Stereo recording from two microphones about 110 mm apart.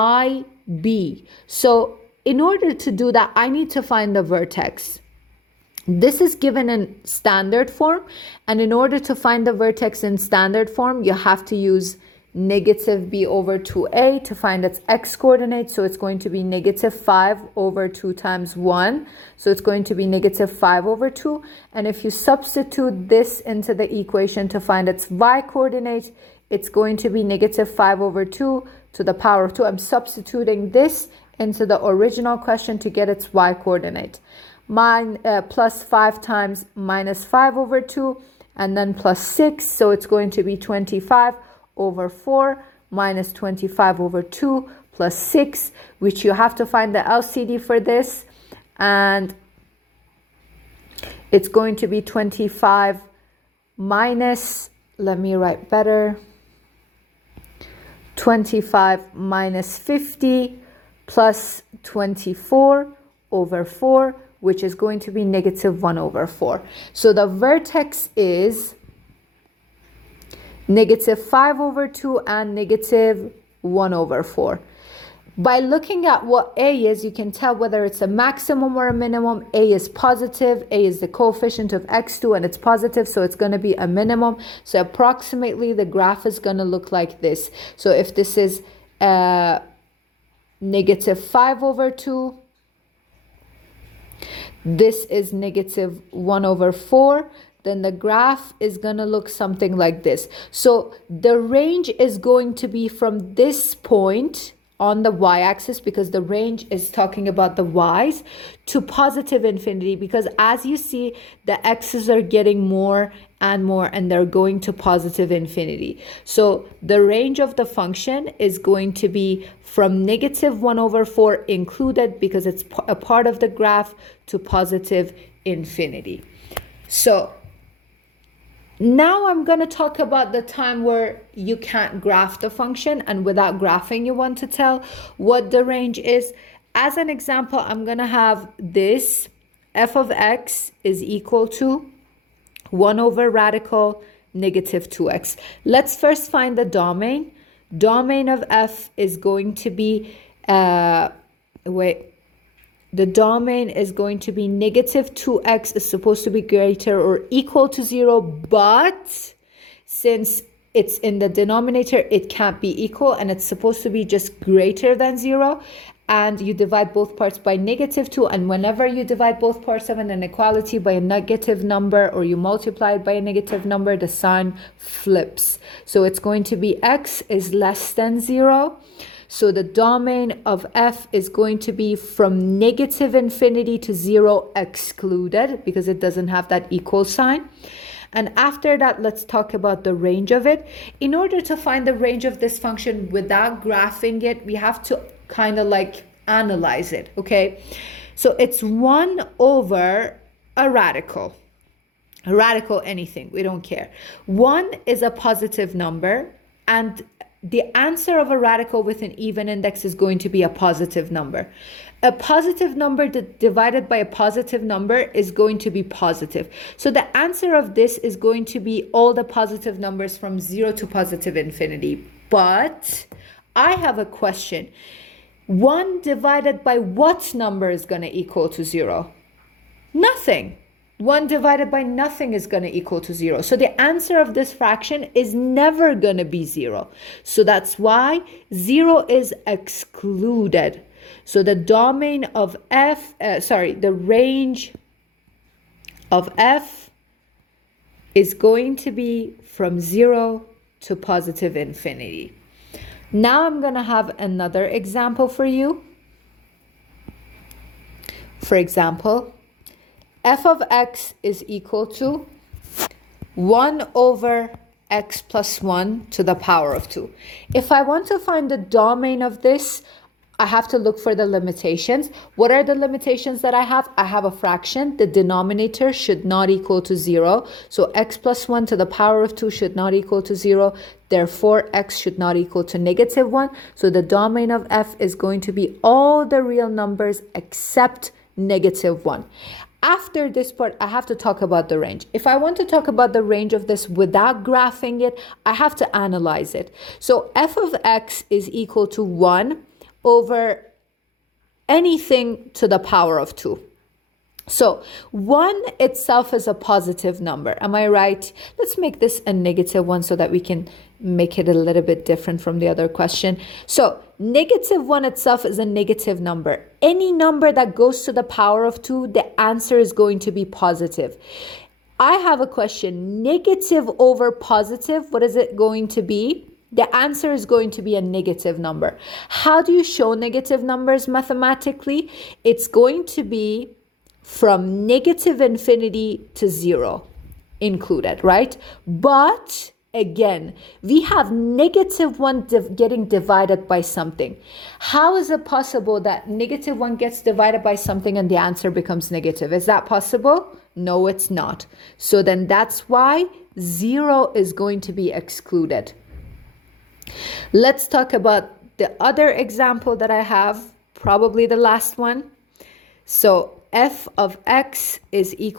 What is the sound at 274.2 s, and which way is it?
Speech, 45° left (ahead or behind).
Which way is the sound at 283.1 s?
25° left (ahead or behind).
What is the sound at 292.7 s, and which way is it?
A woman's voice, 45° left (ahead or behind).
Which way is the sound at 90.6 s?
50° left (ahead or behind).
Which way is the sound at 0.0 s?
50° left (ahead or behind).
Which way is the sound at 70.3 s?
30° left (ahead or behind).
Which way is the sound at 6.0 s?
40° left (ahead or behind).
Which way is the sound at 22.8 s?
25° left (ahead or behind).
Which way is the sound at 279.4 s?
35° left (ahead or behind).